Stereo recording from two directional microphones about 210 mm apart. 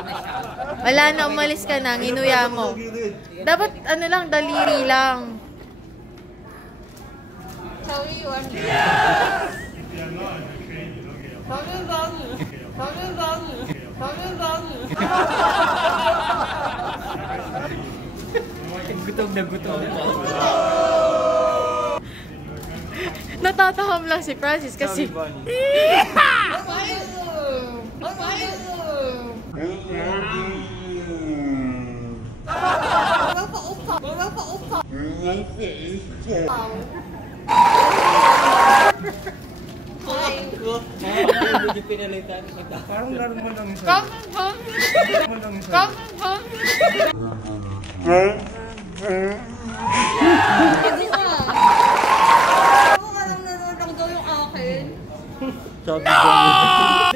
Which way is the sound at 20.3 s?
Centre (ahead or behind).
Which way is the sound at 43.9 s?
5° right (ahead or behind).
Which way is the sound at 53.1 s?
35° left (ahead or behind).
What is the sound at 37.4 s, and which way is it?
Applause, centre (ahead or behind).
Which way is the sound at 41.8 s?
35° right (ahead or behind).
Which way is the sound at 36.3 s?
65° right (ahead or behind).